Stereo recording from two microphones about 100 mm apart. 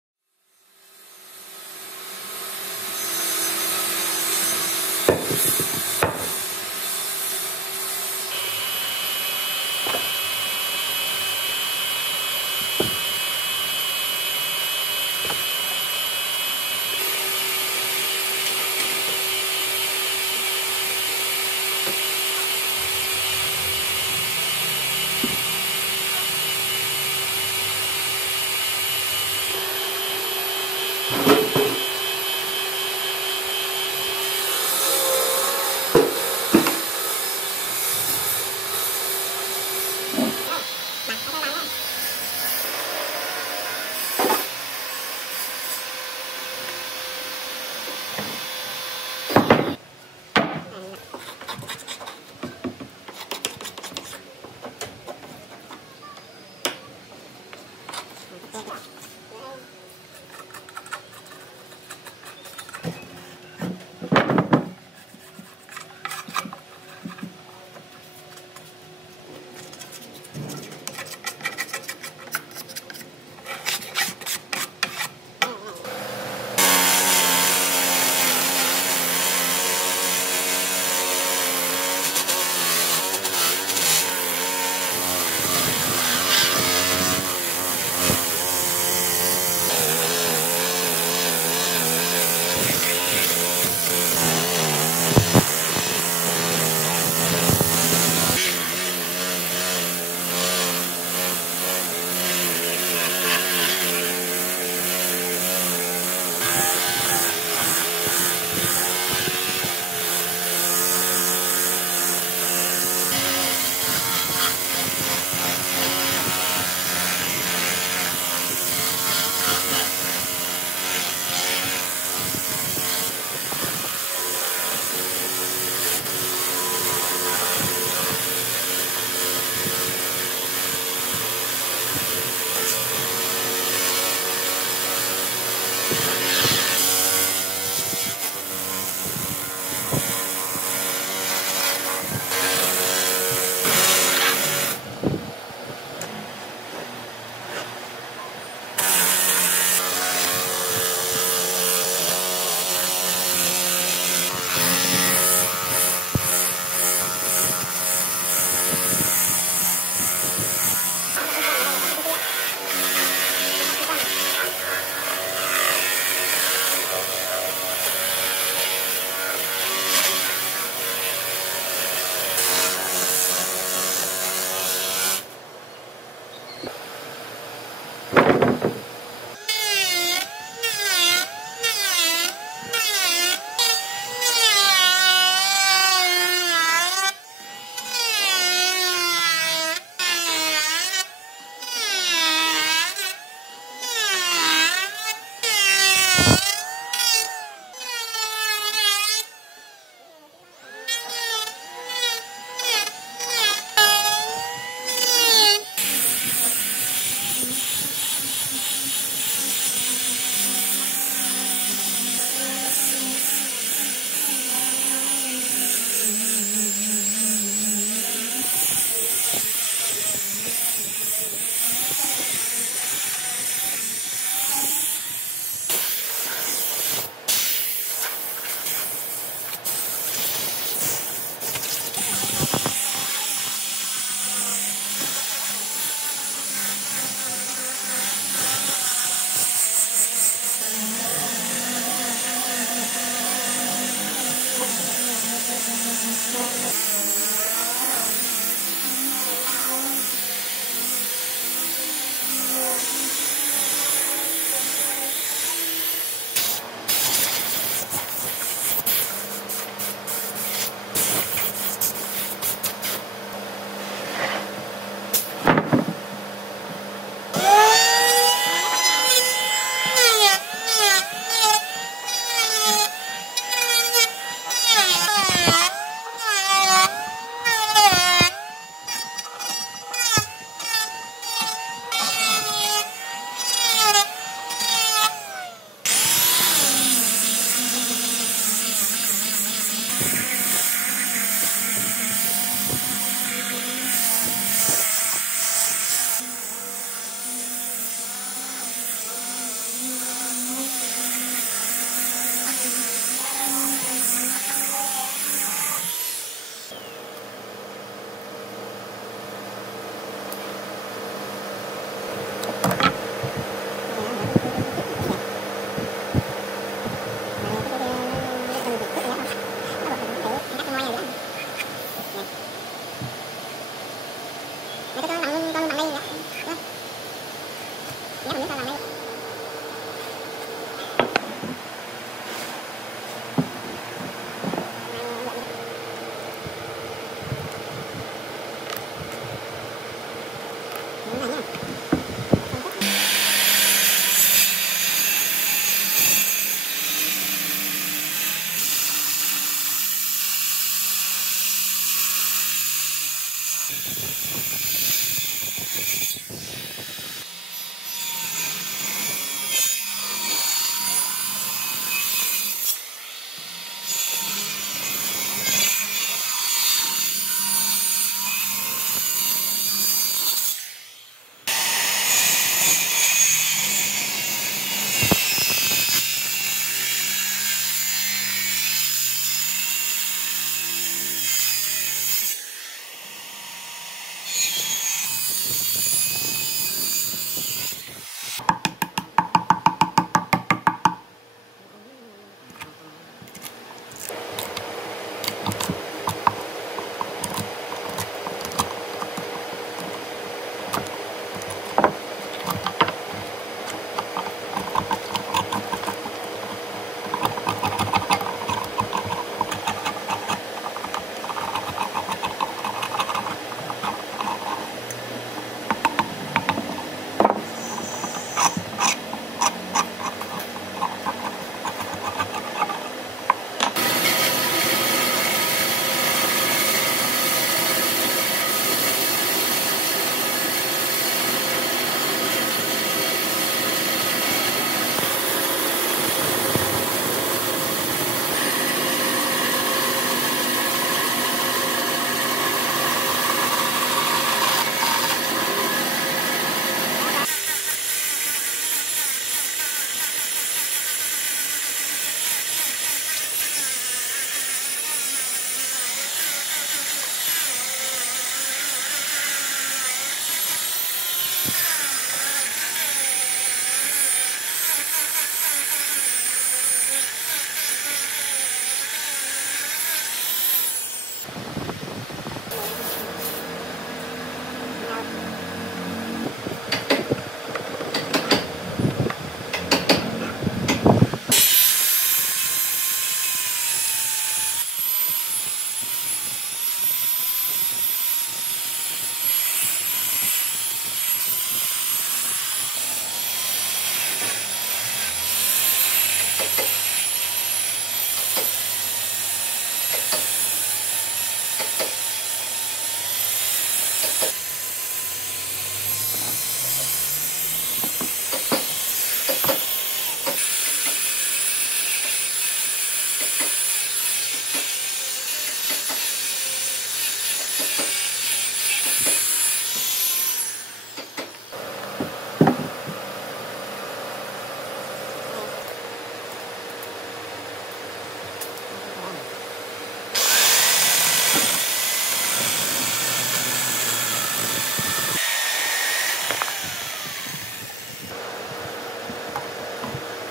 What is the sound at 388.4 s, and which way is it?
Music, 10° right (ahead or behind).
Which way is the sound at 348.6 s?
Centre (ahead or behind).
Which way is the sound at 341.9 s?
5° right (ahead or behind).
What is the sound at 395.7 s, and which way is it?
Computer keyboard, 15° left (ahead or behind).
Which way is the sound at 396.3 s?
15° left (ahead or behind).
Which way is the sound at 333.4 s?
Centre (ahead or behind).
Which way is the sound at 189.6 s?
5° right (ahead or behind).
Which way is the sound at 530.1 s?
5° right (ahead or behind).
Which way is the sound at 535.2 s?
5° left (ahead or behind).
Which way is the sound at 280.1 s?
10° right (ahead or behind).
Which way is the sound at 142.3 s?
Centre (ahead or behind).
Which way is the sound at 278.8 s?
5° right (ahead or behind).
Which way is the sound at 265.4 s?
5° right (ahead or behind).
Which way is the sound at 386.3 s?
5° right (ahead or behind).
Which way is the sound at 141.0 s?
5° right (ahead or behind).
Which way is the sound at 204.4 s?
5° right (ahead or behind).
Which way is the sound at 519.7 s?
Centre (ahead or behind).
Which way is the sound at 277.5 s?
5° right (ahead or behind).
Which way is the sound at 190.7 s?
5° right (ahead or behind).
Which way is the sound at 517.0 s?
Centre (ahead or behind).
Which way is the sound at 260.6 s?
Centre (ahead or behind).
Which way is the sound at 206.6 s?
Centre (ahead or behind).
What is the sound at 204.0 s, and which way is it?
Siren, 10° right (ahead or behind).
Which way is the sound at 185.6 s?
5° left (ahead or behind).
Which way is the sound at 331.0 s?
10° left (ahead or behind).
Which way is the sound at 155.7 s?
10° right (ahead or behind).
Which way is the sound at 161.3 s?
5° right (ahead or behind).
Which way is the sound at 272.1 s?
Centre (ahead or behind).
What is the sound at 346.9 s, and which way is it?
Sawing, 5° right (ahead or behind).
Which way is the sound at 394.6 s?
20° left (ahead or behind).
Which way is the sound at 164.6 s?
5° right (ahead or behind).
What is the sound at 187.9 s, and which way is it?
Air horn, 5° right (ahead or behind).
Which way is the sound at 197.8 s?
Centre (ahead or behind).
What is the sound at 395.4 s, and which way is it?
Computer keyboard, centre (ahead or behind).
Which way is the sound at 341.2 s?
15° right (ahead or behind).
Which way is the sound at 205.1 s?
45° right (ahead or behind).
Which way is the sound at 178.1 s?
5° right (ahead or behind).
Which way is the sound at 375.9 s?
Centre (ahead or behind).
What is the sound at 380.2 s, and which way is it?
Sawing, 5° right (ahead or behind).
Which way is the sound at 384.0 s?
Centre (ahead or behind).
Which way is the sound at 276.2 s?
5° right (ahead or behind).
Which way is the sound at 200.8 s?
5° left (ahead or behind).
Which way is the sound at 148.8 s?
5° right (ahead or behind).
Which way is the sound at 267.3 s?
Centre (ahead or behind).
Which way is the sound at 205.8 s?
5° right (ahead or behind).